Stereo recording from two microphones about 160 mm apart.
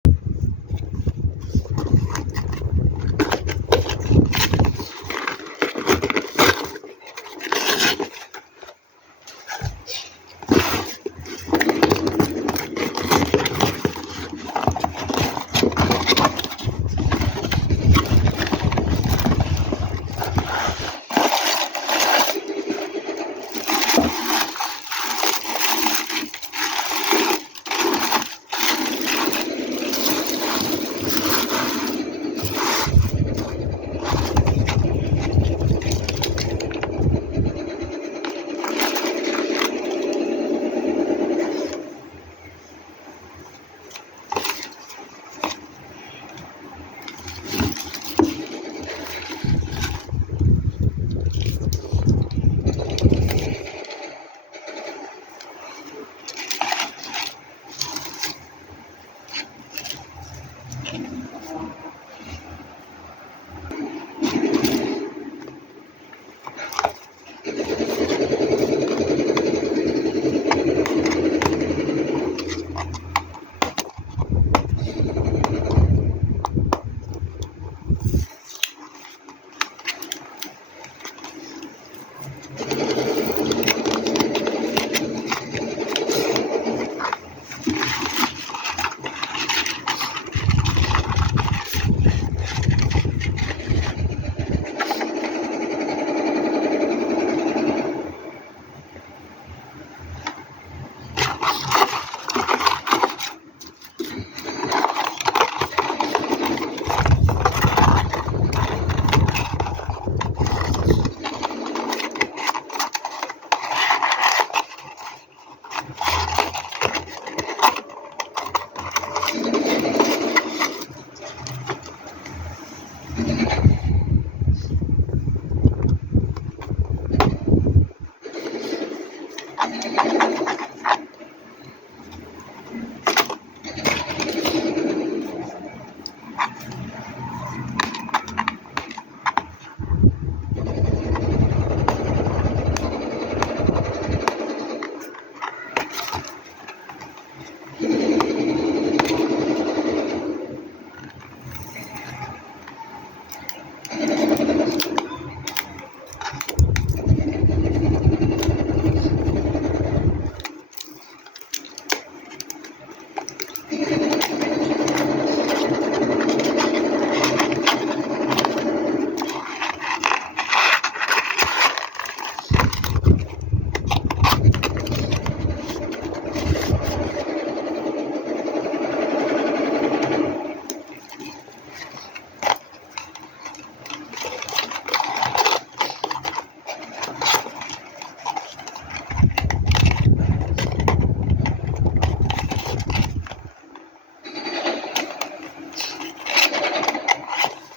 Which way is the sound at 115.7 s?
5° left (ahead or behind).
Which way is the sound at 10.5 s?
Centre (ahead or behind).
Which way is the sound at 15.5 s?
20° left (ahead or behind).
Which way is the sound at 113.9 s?
20° left (ahead or behind).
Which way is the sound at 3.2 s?
10° right (ahead or behind).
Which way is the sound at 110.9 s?
Centre (ahead or behind).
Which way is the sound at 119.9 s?
25° left (ahead or behind).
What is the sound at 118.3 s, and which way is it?
Sewing machine, 15° left (ahead or behind).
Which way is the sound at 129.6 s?
Centre (ahead or behind).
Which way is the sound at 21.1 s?
5° right (ahead or behind).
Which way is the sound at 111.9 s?
15° left (ahead or behind).